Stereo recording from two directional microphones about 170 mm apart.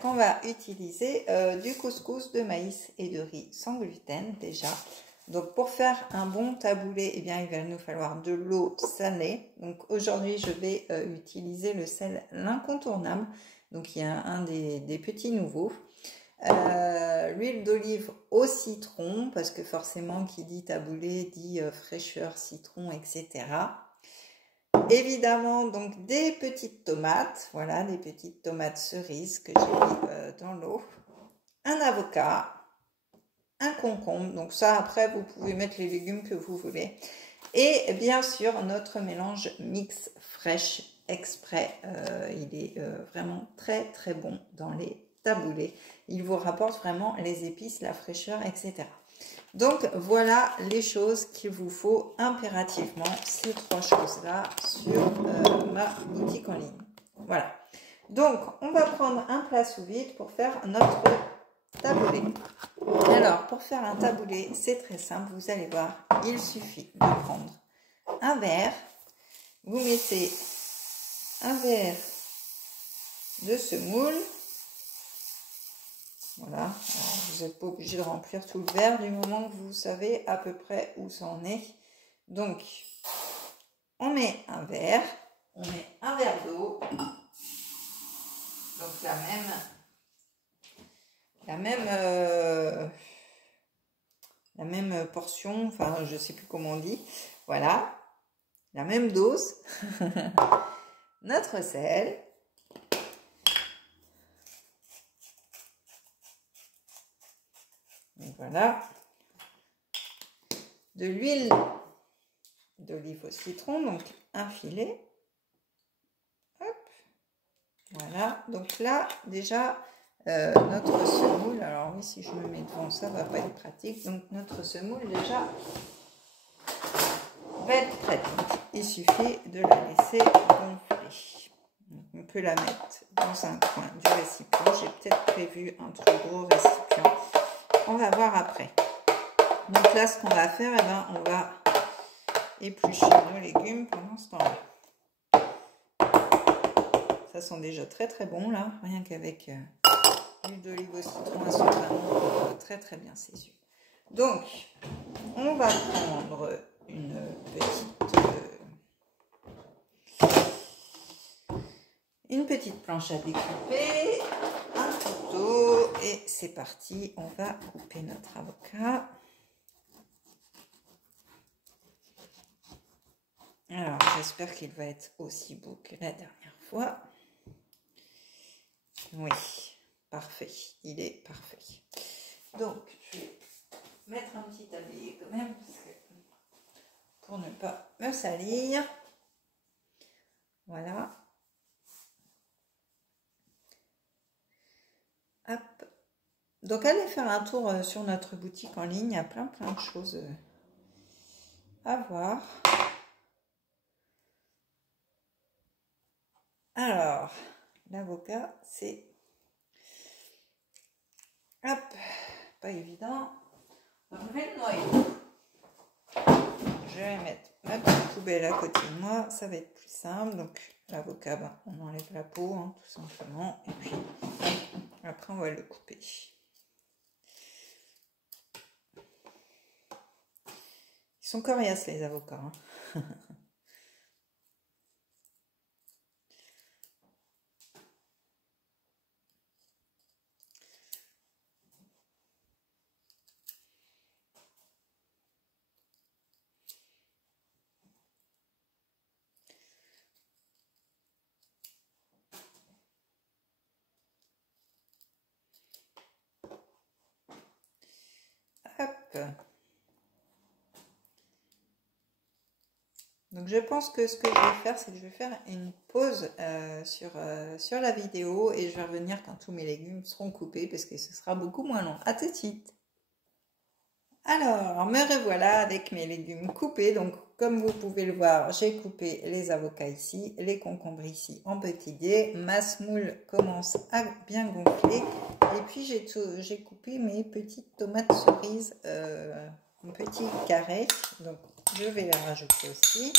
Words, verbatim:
qu'on va utiliser euh, du couscous de maïs et de riz sans gluten déjà. Donc pour faire un bon taboulé, eh bien, il va nous falloir de l'eau salée. Donc aujourd'hui, je vais euh, utiliser le sel l'incontournable. Donc il y a un des, des petits nouveaux. Euh, l'huile d'olive au citron, parce que forcément qui dit taboulé dit euh, fraîcheur, citron, et cetera. Évidemment, donc des petites tomates, voilà, des petites tomates cerises que j'ai mis euh, dans l'eau. Un avocat, un concombre, donc ça après vous pouvez mettre les légumes que vous voulez. Et bien sûr notre mélange mix fraîche exprès, euh, il est euh, vraiment très très bon dans les taboulé. Il vous rapporte vraiment les épices, la fraîcheur, et cetera. Donc voilà les choses qu'il vous faut impérativement, ces trois choses-là sur euh, ma boutique en ligne. Voilà. Donc on va prendre un plat sous vide pour faire notre taboulé. Alors pour faire un taboulé, c'est très simple, vous allez voir, il suffit de prendre un verre, vous mettez un verre de semoule. Voilà, alors, vous n'êtes pas obligé de remplir tout le verre du moment que vous savez à peu près où ça en est. Donc, on met un verre, on met un verre d'eau, donc la même, la même, euh, la même portion, enfin je ne sais plus comment on dit, voilà, la même dose, notre sel. Voilà, de l'huile d'olive au citron, donc un filet. Hop. Voilà, donc là déjà euh, notre semoule, alors oui, si je me mets devant ça va pas être pratique, donc notre semoule déjà va être prête. Donc, il suffit de la laisser gonfler. Donc, on peut la mettre dans un coin du récipient. J'ai peut-être prévu un trop gros récipient. On va voir après. Donc là, ce qu'on va faire, eh ben, on va éplucher nos légumes pendant ce temps-là. Ça sent déjà très très bon là, rien qu'avec euh, l'huile d'olive au citron, elles sont vraiment très très bien ces yeux. Donc, on va prendre une petite euh, une petite planche à découper. Et c'est parti, on va couper notre avocat. Alors, j'espère qu'il va être aussi beau que la dernière fois. Oui, parfait, il est parfait. Donc, je vais mettre un petit tablier quand même, parce que, pour ne pas me salir. Voilà. Hop. Donc allez faire un tour sur notre boutique en ligne, il y a plein plein de choses à voir. Alors, l'avocat, c'est hop, pas évident. Donc je vais le noyer. Je vais mettre ma petite poubelle à côté de moi, ça va être plus simple. Donc l'avocat, ben, on enlève la peau, hein, tout simplement, et puis après on va le couper. Ils sont coriaces les avocats. Hein. Donc je pense que ce que je vais faire, c'est que je vais faire une pause euh, sur, euh, sur la vidéo et je vais revenir quand tous mes légumes seront coupés parce que ce sera beaucoup moins long. À tout de suite. Alors, me revoilà avec mes légumes coupés. Donc comme vous pouvez le voir, j'ai coupé les avocats ici, les concombres ici en petits dés. Ma semoule commence à bien gonfler. Et puis j'ai coupé mes petites tomates cerises euh, en petits carrés. Donc je vais les rajouter aussi.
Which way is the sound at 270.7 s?
20° left (ahead or behind).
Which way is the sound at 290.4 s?
15° left (ahead or behind).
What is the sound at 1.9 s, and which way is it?
Speech, 50° right (ahead or behind).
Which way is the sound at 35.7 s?
15° left (ahead or behind).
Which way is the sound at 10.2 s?
25° left (ahead or behind).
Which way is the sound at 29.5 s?
50° right (ahead or behind).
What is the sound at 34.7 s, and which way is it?
Speech, 50° right (ahead or behind).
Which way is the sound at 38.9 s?
50° right (ahead or behind).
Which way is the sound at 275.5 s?
15° left (ahead or behind).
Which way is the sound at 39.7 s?
25° left (ahead or behind).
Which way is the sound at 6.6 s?
50° right (ahead or behind).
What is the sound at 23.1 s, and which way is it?
Speech, 15° left (ahead or behind).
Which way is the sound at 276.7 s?
15° left (ahead or behind).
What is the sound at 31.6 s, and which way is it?
Speech, 20° left (ahead or behind).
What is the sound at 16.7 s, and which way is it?
Speech, 20° left (ahead or behind).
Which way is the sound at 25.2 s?
45° right (ahead or behind).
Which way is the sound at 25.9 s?
20° left (ahead or behind).